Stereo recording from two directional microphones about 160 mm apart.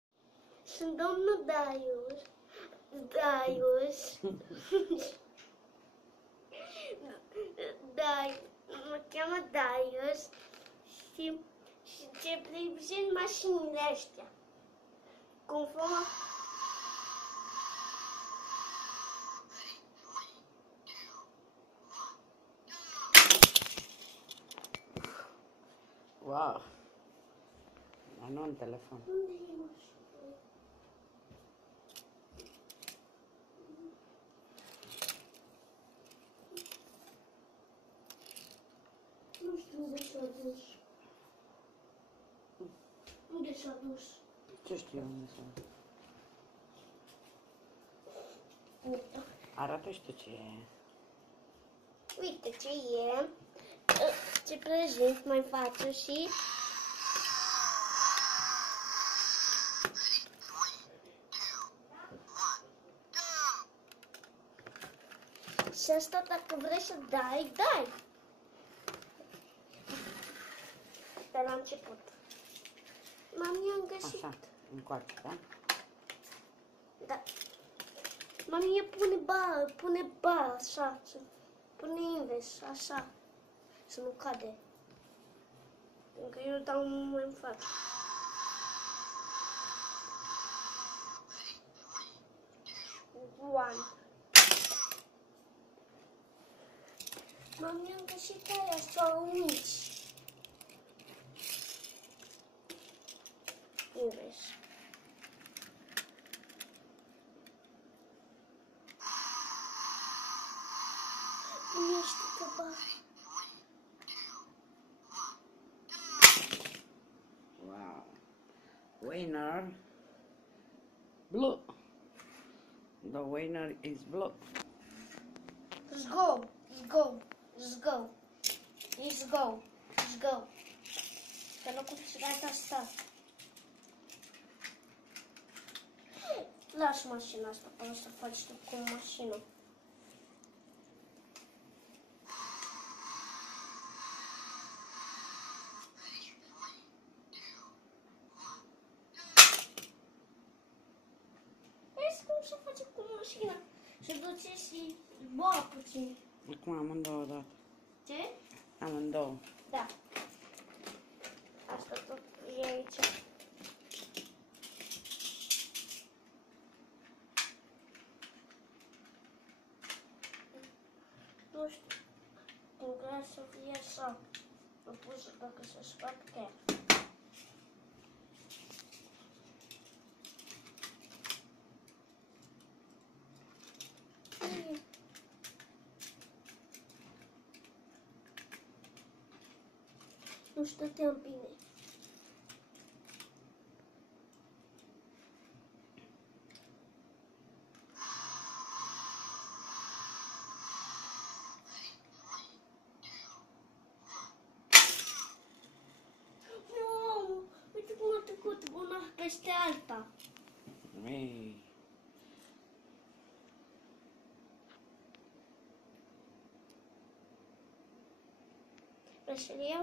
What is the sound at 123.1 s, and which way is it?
Speech, 5° left (ahead or behind).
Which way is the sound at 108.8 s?
15° right (ahead or behind).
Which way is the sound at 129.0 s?
15° right (ahead or behind).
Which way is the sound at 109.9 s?
15° right (ahead or behind).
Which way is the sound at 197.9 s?
10° right (ahead or behind).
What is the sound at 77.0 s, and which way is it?
A child's voice, 5° right (ahead or behind).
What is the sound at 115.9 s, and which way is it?
Whip, 15° right (ahead or behind).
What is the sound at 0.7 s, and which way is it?
A woman's voice, 5° right (ahead or behind).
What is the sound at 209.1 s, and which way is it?
A woman's voice, 35° right (ahead or behind).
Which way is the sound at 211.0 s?
5° left (ahead or behind).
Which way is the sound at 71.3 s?
10° right (ahead or behind).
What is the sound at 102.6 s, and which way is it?
Coin, centre (ahead or behind).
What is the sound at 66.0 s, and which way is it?
Speech, 20° right (ahead or behind).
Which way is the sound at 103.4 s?
10° right (ahead or behind).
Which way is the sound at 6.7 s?
Centre (ahead or behind).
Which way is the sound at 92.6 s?
5° right (ahead or behind).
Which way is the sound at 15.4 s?
5° right (ahead or behind).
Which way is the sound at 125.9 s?
15° right (ahead or behind).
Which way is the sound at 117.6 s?
Centre (ahead or behind).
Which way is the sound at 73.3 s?
10° right (ahead or behind).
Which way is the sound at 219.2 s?
30° right (ahead or behind).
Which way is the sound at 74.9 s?
10° right (ahead or behind).